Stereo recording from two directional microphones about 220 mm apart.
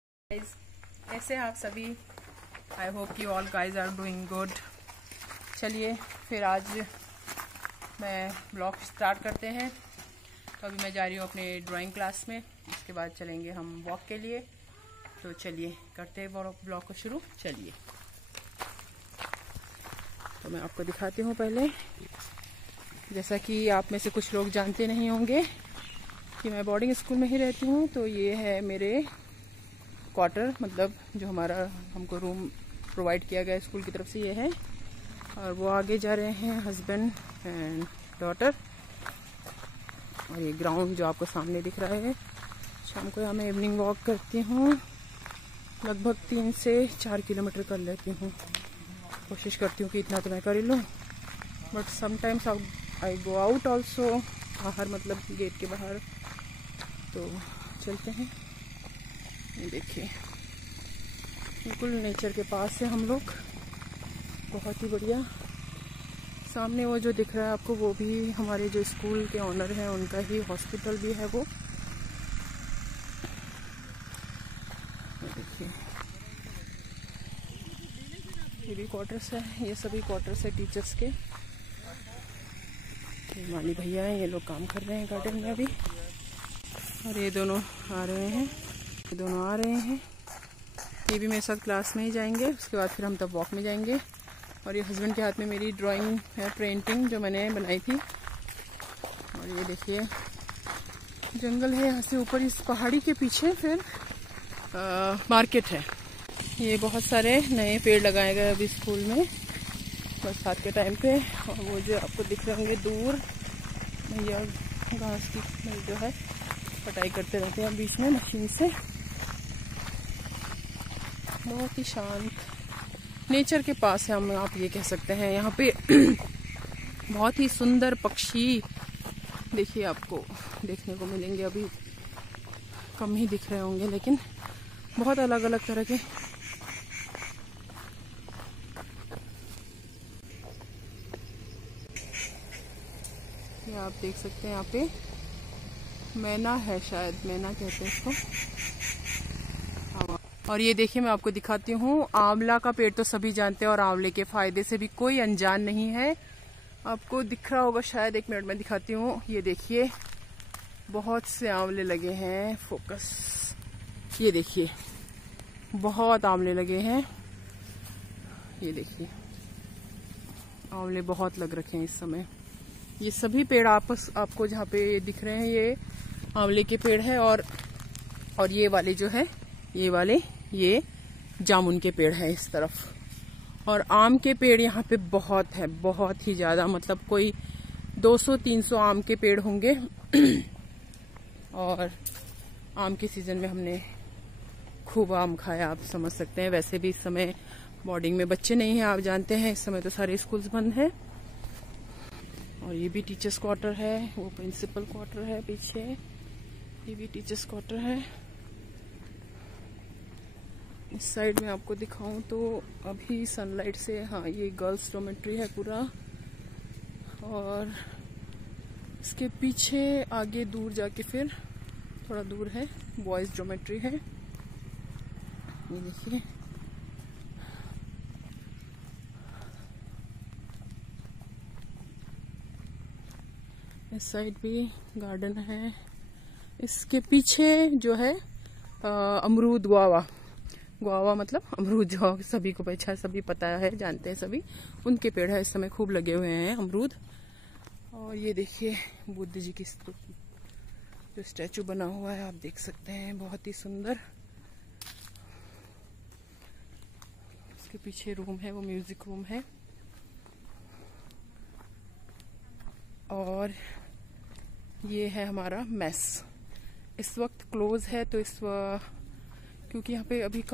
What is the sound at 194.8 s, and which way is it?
Speech, 15° left (ahead or behind).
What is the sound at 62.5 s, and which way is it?
Speech, 10° left (ahead or behind).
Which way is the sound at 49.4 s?
10° left (ahead or behind).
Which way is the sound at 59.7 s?
5° left (ahead or behind).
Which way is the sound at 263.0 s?
5° left (ahead or behind).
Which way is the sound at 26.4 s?
10° left (ahead or behind).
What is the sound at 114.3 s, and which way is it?
Speech, 30° left (ahead or behind).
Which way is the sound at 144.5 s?
15° left (ahead or behind).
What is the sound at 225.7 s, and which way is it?
Speech, 20° left (ahead or behind).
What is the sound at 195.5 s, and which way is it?
Speech, 5° left (ahead or behind).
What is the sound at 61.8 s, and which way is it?
Speech, 20° left (ahead or behind).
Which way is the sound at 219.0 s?
20° left (ahead or behind).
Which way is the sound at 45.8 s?
15° left (ahead or behind).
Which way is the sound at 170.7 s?
10° left (ahead or behind).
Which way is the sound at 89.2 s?
15° left (ahead or behind).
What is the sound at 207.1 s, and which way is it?
Speech, 5° left (ahead or behind).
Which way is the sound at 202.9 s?
5° left (ahead or behind).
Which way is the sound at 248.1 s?
15° left (ahead or behind).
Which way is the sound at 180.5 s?
10° left (ahead or behind).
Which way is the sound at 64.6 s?
20° left (ahead or behind).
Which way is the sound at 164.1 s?
20° left (ahead or behind).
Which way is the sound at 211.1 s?
15° left (ahead or behind).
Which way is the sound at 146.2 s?
20° left (ahead or behind).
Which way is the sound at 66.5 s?
10° left (ahead or behind).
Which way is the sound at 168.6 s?
15° left (ahead or behind).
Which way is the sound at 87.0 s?
Centre (ahead or behind).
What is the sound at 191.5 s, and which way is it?
Speech, 15° left (ahead or behind).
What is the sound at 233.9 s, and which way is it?
Speech, 20° left (ahead or behind).